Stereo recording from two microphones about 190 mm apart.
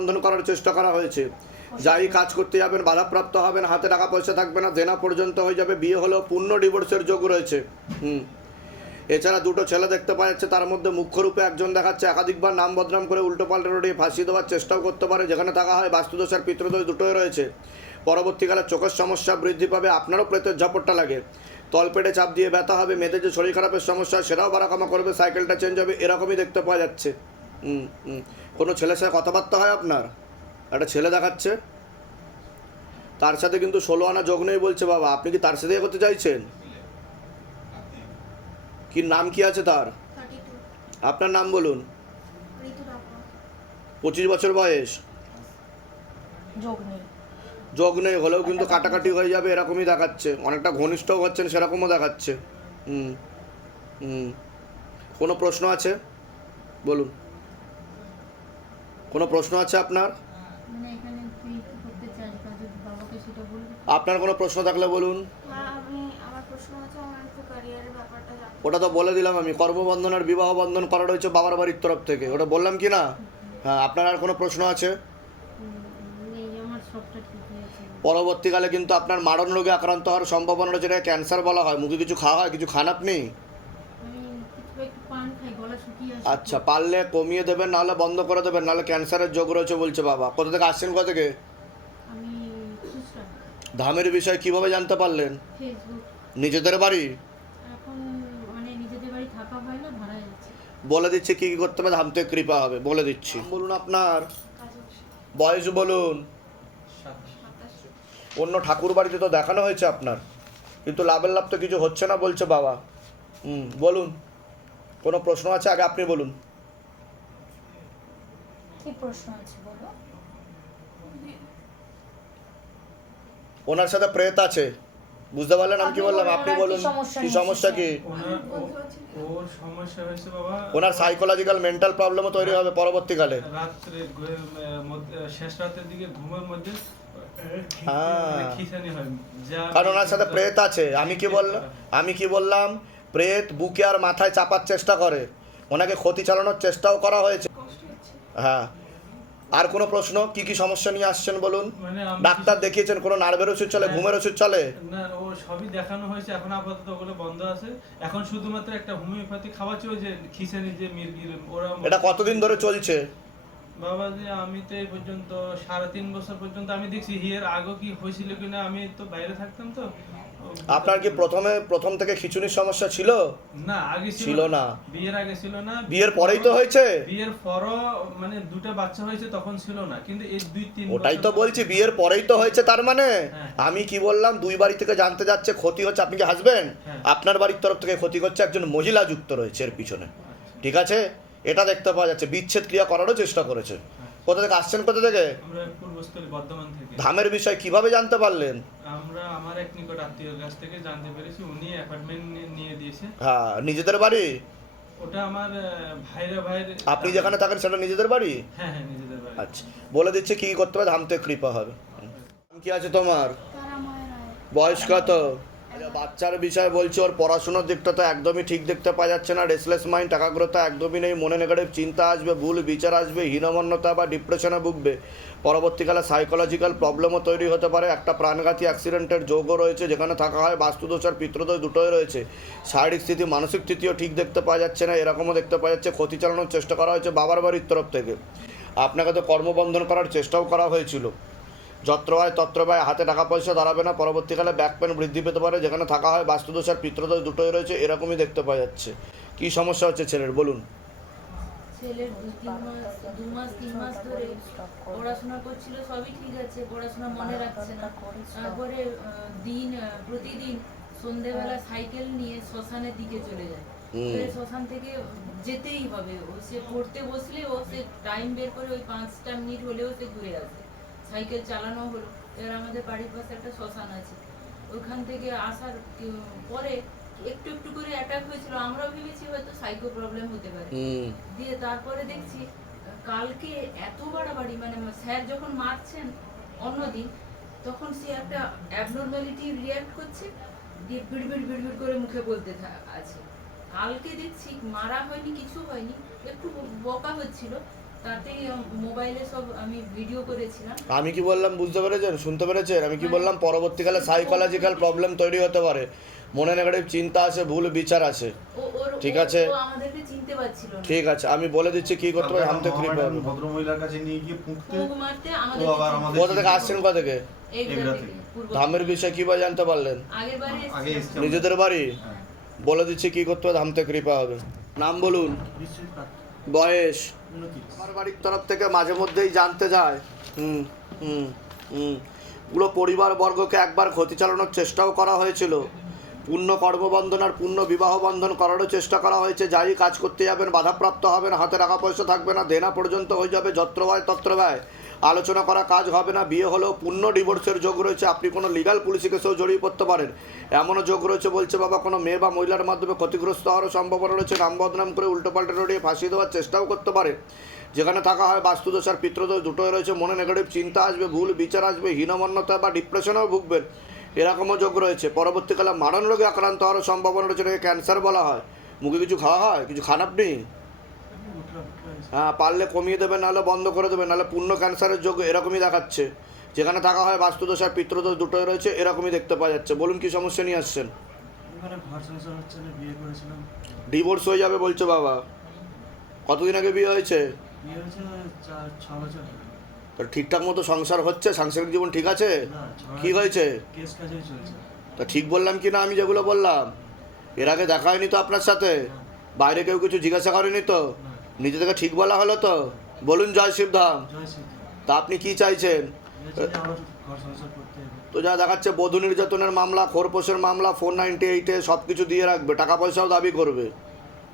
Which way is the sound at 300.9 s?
55° right (ahead or behind).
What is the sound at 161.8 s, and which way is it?
Speech, 45° right (ahead or behind).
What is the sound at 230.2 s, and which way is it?
A man's voice, 45° right (ahead or behind).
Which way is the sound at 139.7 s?
45° right (ahead or behind).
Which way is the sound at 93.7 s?
50° right (ahead or behind).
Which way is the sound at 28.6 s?
50° right (ahead or behind).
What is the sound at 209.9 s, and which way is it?
Speech, 35° right (ahead or behind).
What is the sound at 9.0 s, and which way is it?
Speech, 45° right (ahead or behind).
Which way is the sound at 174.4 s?
40° right (ahead or behind).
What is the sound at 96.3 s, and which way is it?
A man's voice, 50° right (ahead or behind).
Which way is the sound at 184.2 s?
40° right (ahead or behind).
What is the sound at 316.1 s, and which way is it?
A man's voice, 45° right (ahead or behind).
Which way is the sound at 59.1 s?
50° right (ahead or behind).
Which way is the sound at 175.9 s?
35° right (ahead or behind).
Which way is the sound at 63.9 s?
50° right (ahead or behind).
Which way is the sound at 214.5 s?
55° right (ahead or behind).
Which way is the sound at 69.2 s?
45° right (ahead or behind).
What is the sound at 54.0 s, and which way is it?
A man's voice, 45° right (ahead or behind).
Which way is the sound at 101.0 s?
45° right (ahead or behind).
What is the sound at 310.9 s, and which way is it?
A man's voice, 50° right (ahead or behind).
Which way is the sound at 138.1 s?
45° right (ahead or behind).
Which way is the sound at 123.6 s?
45° right (ahead or behind).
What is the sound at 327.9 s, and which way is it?
A man's voice, 50° right (ahead or behind).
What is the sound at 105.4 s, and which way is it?
A man's voice, 45° right (ahead or behind).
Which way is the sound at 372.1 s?
50° right (ahead or behind).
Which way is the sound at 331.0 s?
50° right (ahead or behind).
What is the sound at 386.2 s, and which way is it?
A man's voice, 55° right (ahead or behind).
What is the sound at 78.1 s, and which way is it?
A man's voice, 50° right (ahead or behind).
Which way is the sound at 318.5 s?
50° right (ahead or behind).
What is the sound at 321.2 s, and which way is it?
A man's voice, 50° right (ahead or behind).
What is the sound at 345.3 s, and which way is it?
A man's voice, 50° right (ahead or behind).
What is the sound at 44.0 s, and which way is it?
A man's voice, 45° right (ahead or behind).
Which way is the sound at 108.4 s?
35° right (ahead or behind).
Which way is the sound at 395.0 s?
55° right (ahead or behind).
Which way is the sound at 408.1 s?
50° right (ahead or behind).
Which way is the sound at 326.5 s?
50° right (ahead or behind).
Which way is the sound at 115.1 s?
35° right (ahead or behind).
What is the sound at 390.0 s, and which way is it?
A man's voice, 55° right (ahead or behind).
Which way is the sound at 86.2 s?
50° right (ahead or behind).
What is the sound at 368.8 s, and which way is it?
A man's voice, 50° right (ahead or behind).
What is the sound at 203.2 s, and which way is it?
A man's voice, 40° right (ahead or behind).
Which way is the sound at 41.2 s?
45° right (ahead or behind).